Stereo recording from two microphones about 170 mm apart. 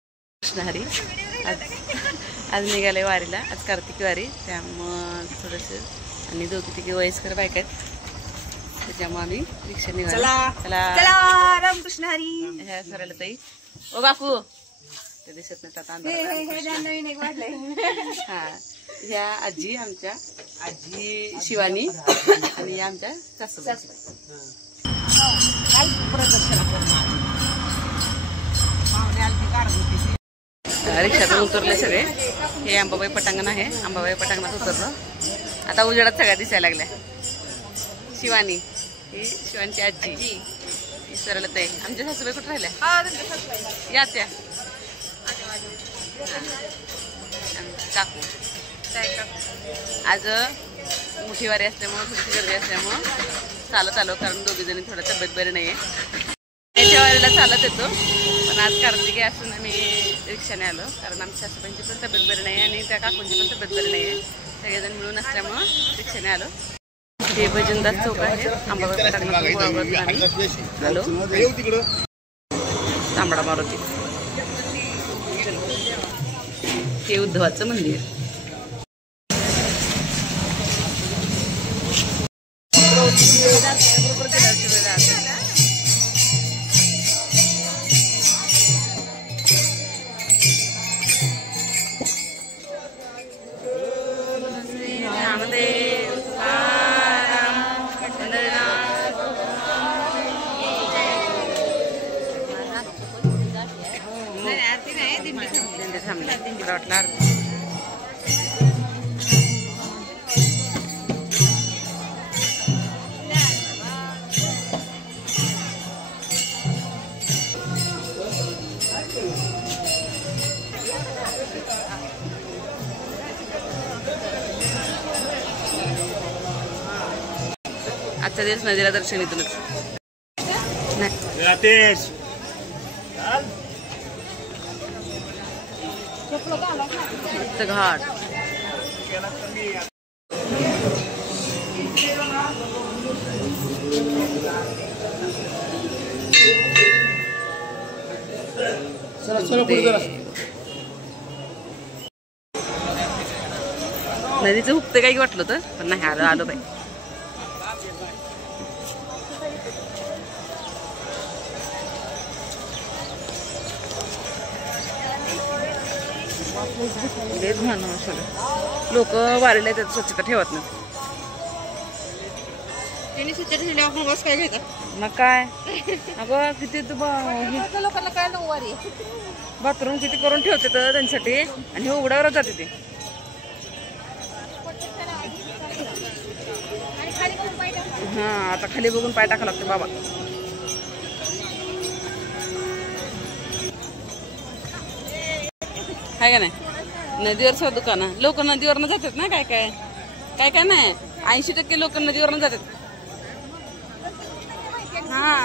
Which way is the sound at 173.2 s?
55° left (ahead or behind).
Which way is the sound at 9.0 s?
25° left (ahead or behind).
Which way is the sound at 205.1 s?
15° left (ahead or behind).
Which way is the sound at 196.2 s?
25° left (ahead or behind).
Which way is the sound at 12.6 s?
10° right (ahead or behind).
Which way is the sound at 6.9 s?
25° left (ahead or behind).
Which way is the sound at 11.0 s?
10° left (ahead or behind).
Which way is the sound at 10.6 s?
Centre (ahead or behind).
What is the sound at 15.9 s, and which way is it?
Speech, 25° right (ahead or behind).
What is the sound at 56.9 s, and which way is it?
Speech, 5° left (ahead or behind).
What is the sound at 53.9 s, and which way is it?
Speech, 5° left (ahead or behind).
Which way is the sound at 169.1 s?
Centre (ahead or behind).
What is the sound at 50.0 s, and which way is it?
Speech, 5° left (ahead or behind).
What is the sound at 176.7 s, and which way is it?
Speech, 15° left (ahead or behind).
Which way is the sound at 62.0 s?
10° left (ahead or behind).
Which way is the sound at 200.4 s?
30° left (ahead or behind).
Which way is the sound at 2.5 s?
Centre (ahead or behind).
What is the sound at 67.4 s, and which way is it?
Speech, 5° left (ahead or behind).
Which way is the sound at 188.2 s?
15° left (ahead or behind).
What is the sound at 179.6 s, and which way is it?
Speech, 5° right (ahead or behind).